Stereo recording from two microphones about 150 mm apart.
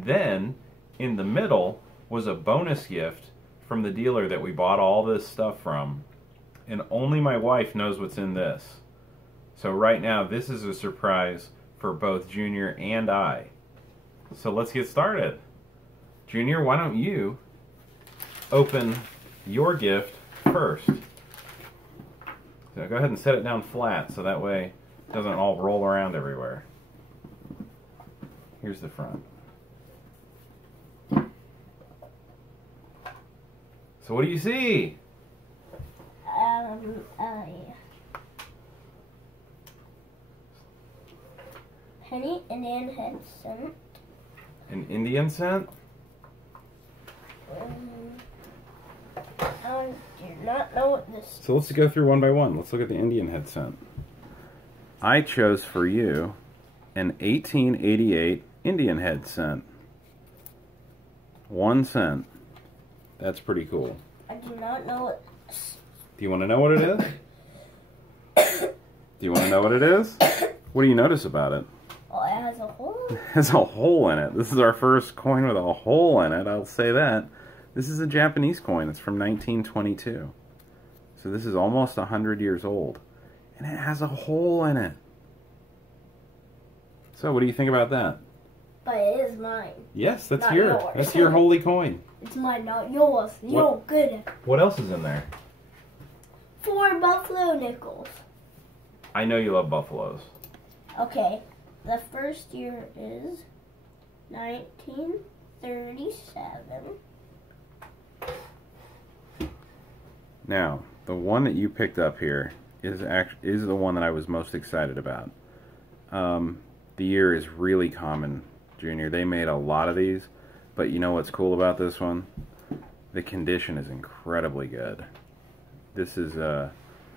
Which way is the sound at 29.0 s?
20° left (ahead or behind).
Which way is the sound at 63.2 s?
45° left (ahead or behind).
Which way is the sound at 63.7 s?
55° left (ahead or behind).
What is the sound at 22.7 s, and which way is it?
Speech, 10° left (ahead or behind).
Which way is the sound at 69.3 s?
25° left (ahead or behind).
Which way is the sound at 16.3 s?
10° left (ahead or behind).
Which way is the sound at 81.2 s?
20° left (ahead or behind).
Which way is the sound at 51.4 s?
70° left (ahead or behind).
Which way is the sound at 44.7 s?
15° left (ahead or behind).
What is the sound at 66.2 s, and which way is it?
Speech, 55° left (ahead or behind).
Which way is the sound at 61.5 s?
15° left (ahead or behind).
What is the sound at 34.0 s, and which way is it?
Speech, 10° left (ahead or behind).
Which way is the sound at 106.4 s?
40° left (ahead or behind).